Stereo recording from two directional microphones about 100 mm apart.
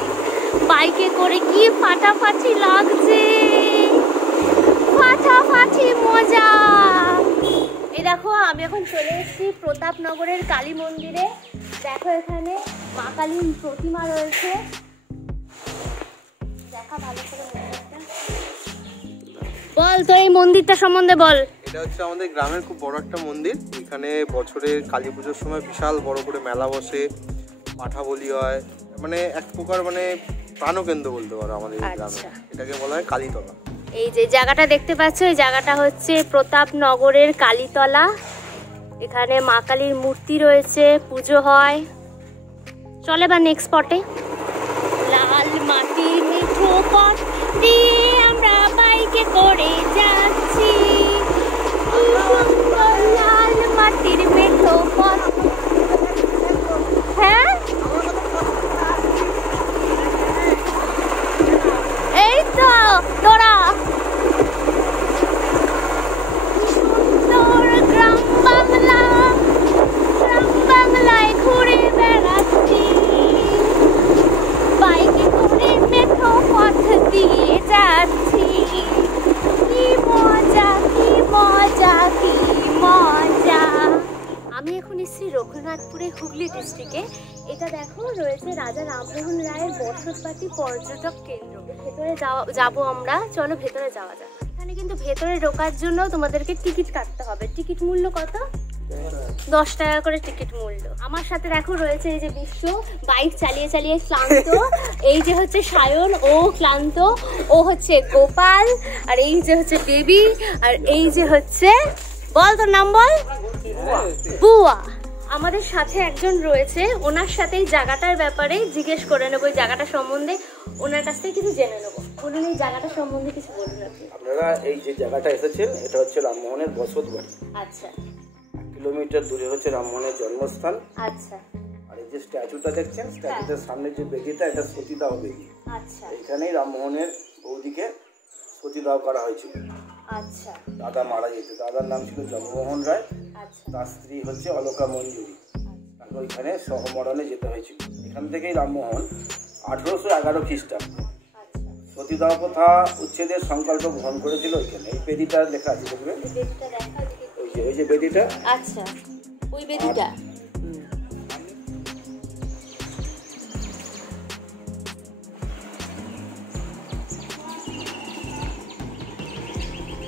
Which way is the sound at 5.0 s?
5° left (ahead or behind).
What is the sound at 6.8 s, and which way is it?
Cat, 20° left (ahead or behind).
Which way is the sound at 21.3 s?
5° left (ahead or behind).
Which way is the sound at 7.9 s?
15° right (ahead or behind).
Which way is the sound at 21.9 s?
10° left (ahead or behind).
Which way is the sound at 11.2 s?
Centre (ahead or behind).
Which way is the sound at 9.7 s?
25° right (ahead or behind).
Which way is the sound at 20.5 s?
20° left (ahead or behind).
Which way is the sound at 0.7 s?
5° left (ahead or behind).